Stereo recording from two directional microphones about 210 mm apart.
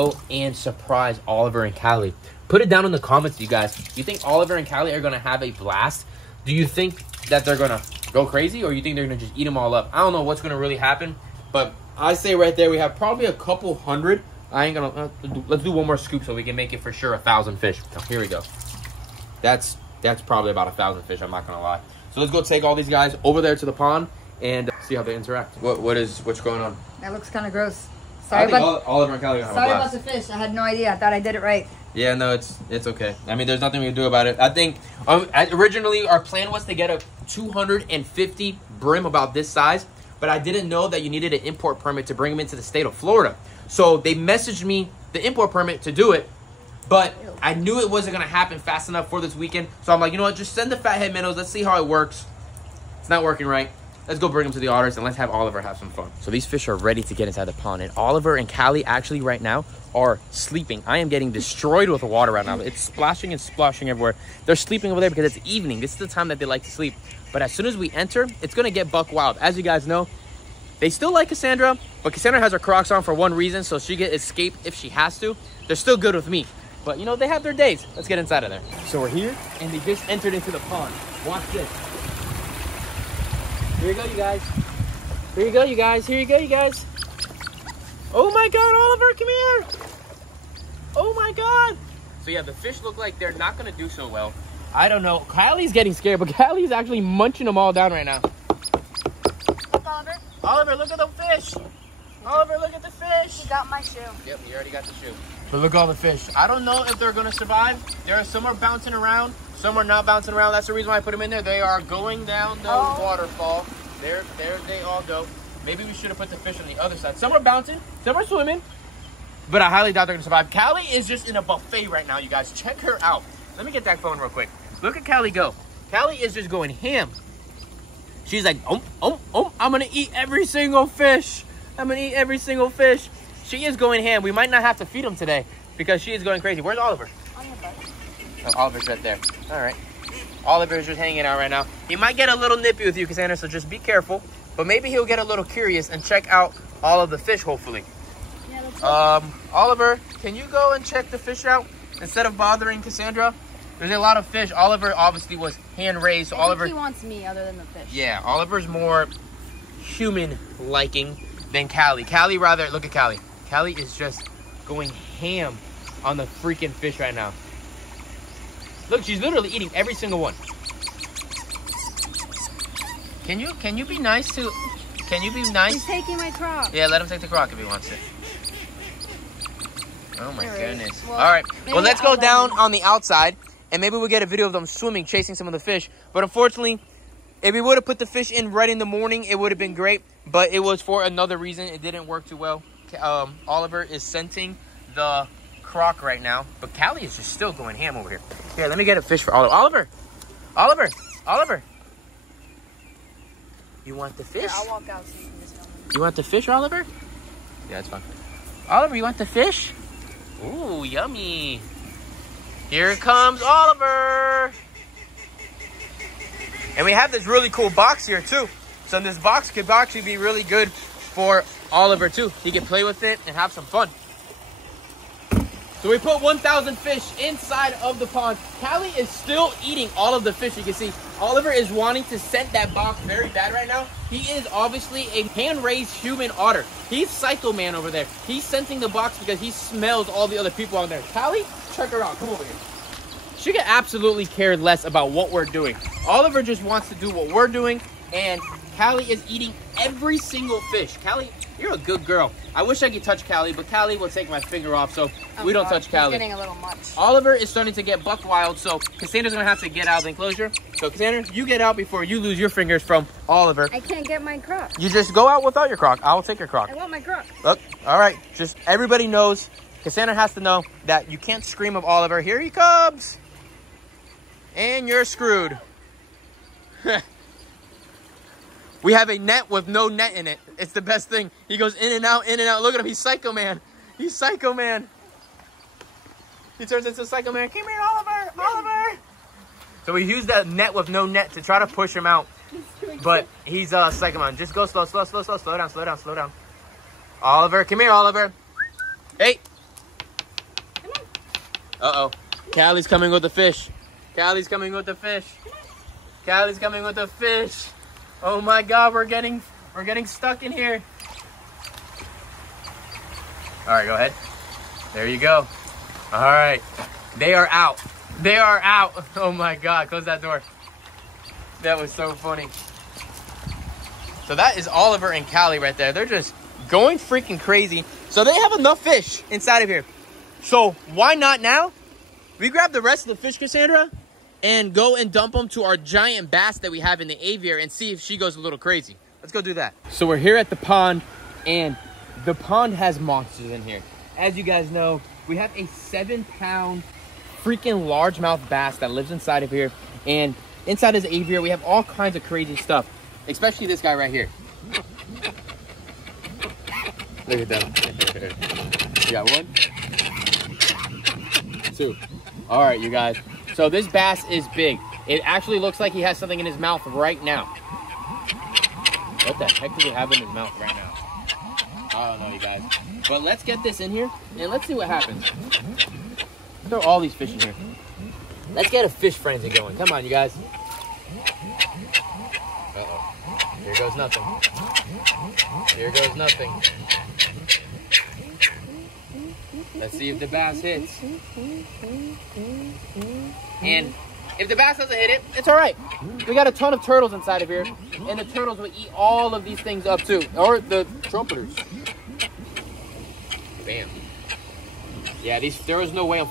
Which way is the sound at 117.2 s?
35° right (ahead or behind).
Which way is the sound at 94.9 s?
40° right (ahead or behind).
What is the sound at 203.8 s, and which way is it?
Speech, 10° right (ahead or behind).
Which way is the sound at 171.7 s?
15° left (ahead or behind).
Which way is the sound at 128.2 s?
Centre (ahead or behind).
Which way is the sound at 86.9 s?
5° right (ahead or behind).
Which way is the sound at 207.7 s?
5° right (ahead or behind).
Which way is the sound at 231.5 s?
Centre (ahead or behind).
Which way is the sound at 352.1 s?
35° right (ahead or behind).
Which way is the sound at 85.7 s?
30° right (ahead or behind).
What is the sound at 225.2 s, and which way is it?
Speech, centre (ahead or behind).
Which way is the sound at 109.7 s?
35° right (ahead or behind).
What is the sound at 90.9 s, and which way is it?
Speech, 30° right (ahead or behind).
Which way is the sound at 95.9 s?
Centre (ahead or behind).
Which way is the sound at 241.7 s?
15° left (ahead or behind).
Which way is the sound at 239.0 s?
Centre (ahead or behind).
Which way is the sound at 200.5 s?
10° right (ahead or behind).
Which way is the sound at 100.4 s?
35° right (ahead or behind).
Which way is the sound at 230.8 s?
15° left (ahead or behind).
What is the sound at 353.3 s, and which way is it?
Speech, 20° right (ahead or behind).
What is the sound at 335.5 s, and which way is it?
Speech, 30° right (ahead or behind).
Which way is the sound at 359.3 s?
50° right (ahead or behind).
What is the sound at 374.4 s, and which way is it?
Speech, centre (ahead or behind).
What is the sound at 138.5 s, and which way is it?
Speech, 5° right (ahead or behind).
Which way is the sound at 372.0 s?
40° right (ahead or behind).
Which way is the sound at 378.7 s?
20° right (ahead or behind).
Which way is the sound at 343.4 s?
40° right (ahead or behind).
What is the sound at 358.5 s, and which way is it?
Mechanisms, centre (ahead or behind).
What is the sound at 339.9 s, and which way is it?
Speech, 5° right (ahead or behind).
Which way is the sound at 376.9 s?
Centre (ahead or behind).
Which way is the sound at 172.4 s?
Centre (ahead or behind).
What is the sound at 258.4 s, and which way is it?
Speech, centre (ahead or behind).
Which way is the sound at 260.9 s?
10° left (ahead or behind).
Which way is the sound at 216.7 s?
10° right (ahead or behind).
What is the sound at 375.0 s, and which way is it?
Speech, 30° right (ahead or behind).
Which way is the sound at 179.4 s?
5° right (ahead or behind).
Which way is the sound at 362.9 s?
Centre (ahead or behind).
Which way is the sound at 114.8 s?
35° right (ahead or behind).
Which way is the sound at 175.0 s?
Centre (ahead or behind).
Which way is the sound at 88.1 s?
30° right (ahead or behind).